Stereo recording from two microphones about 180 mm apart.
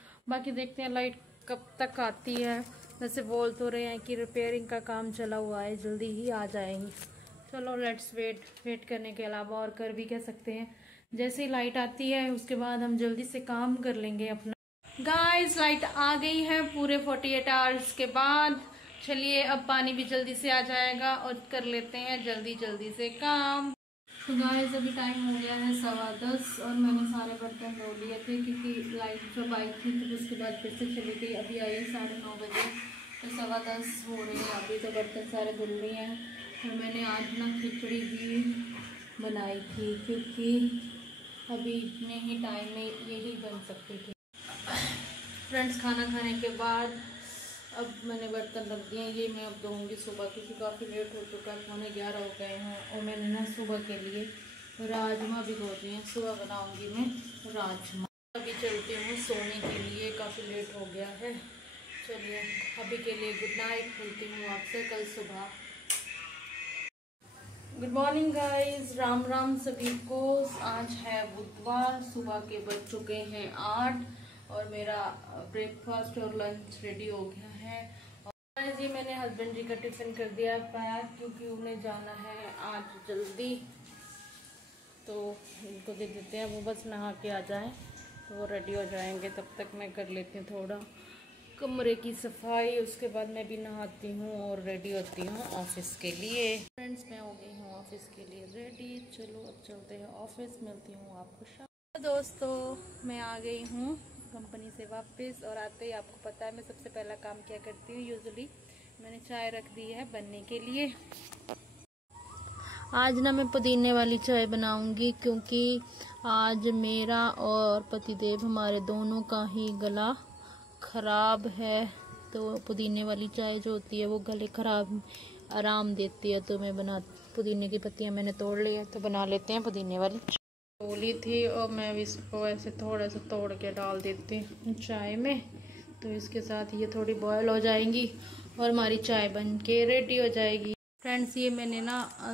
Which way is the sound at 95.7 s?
Centre (ahead or behind).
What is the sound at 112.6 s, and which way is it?
A woman's voice, 20° right (ahead or behind).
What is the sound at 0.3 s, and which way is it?
A woman's voice, 5° right (ahead or behind).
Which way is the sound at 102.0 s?
5° right (ahead or behind).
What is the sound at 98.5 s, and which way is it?
Speech, 5° right (ahead or behind).